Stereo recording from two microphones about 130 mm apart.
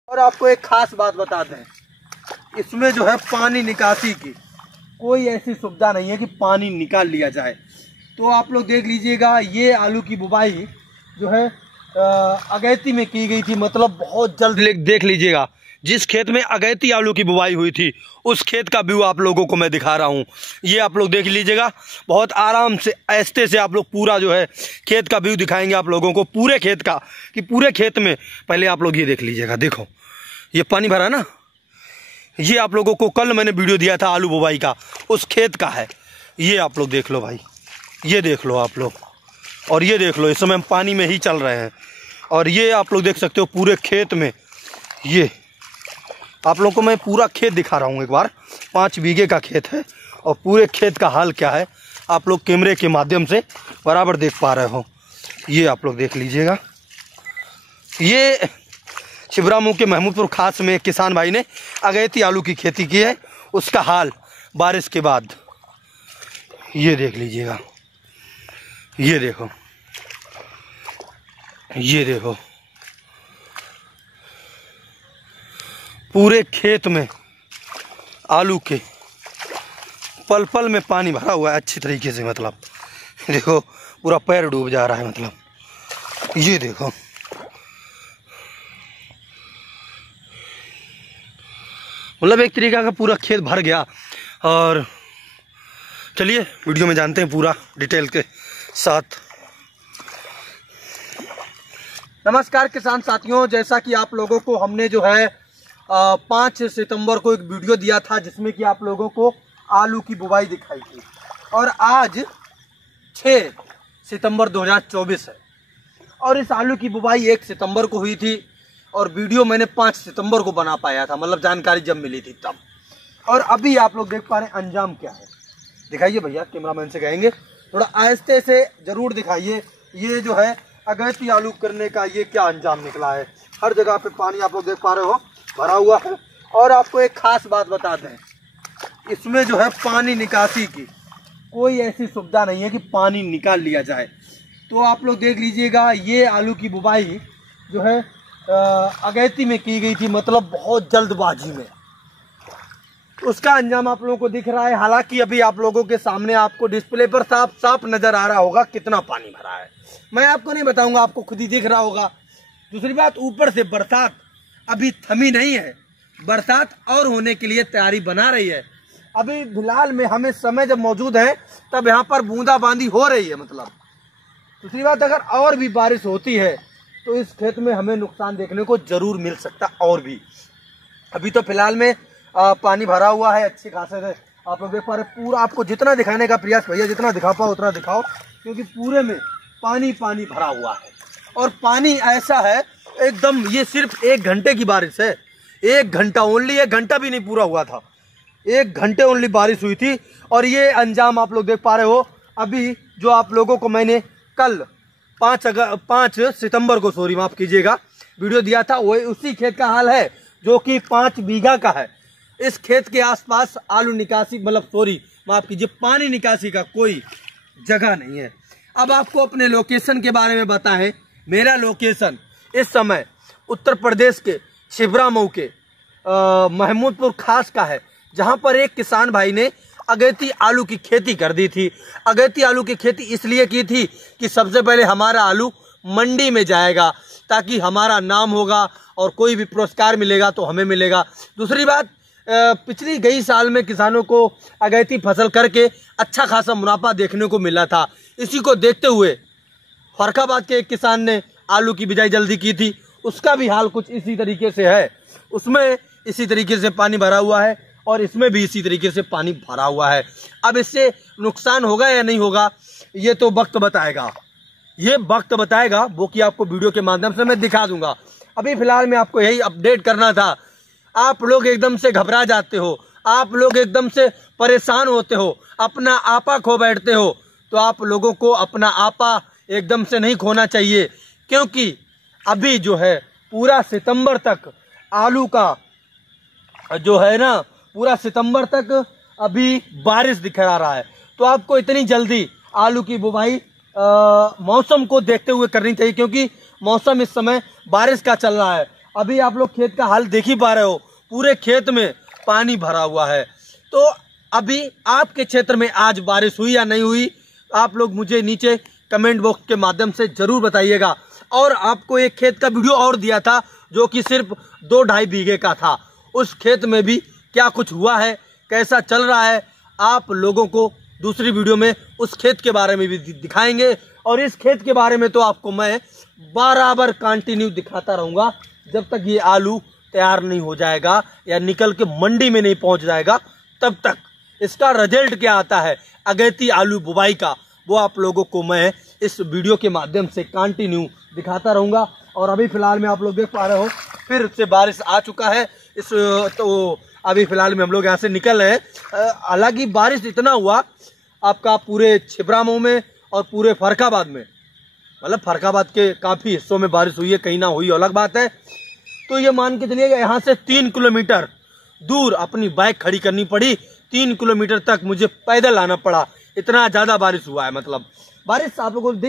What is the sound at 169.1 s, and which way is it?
A man's voice, 50° right (ahead or behind).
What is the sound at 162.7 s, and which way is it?
A man's voice, 65° right (ahead or behind).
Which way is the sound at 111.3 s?
5° left (ahead or behind).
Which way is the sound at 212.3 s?
20° right (ahead or behind).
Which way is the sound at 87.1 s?
15° right (ahead or behind).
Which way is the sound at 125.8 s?
Centre (ahead or behind).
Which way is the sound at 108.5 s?
5° left (ahead or behind).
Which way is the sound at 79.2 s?
5° right (ahead or behind).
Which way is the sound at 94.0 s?
Centre (ahead or behind).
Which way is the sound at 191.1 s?
25° right (ahead or behind).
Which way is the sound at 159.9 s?
30° right (ahead or behind).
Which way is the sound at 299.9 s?
Centre (ahead or behind).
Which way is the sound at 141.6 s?
15° left (ahead or behind).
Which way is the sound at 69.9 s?
5° left (ahead or behind).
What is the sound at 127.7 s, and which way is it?
A man's voice, 40° right (ahead or behind).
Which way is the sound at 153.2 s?
Centre (ahead or behind).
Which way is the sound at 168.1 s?
90° right.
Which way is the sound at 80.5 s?
10° right (ahead or behind).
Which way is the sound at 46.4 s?
5° right (ahead or behind).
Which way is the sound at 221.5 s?
85° right.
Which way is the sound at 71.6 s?
10° right (ahead or behind).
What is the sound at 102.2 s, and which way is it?
Speech, 5° left (ahead or behind).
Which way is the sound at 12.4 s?
70° left (ahead or behind).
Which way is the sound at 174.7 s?
35° left (ahead or behind).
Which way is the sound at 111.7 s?
5° left (ahead or behind).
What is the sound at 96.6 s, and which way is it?
Speech, 10° right (ahead or behind).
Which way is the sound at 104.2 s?
Centre (ahead or behind).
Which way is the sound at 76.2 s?
20° left (ahead or behind).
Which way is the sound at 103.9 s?
15° left (ahead or behind).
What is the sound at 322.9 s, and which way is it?
A man's voice, 5° left (ahead or behind).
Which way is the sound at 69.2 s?
5° left (ahead or behind).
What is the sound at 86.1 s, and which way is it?
Speech, 15° left (ahead or behind).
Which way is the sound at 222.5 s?
15° right (ahead or behind).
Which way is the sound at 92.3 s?
10° left (ahead or behind).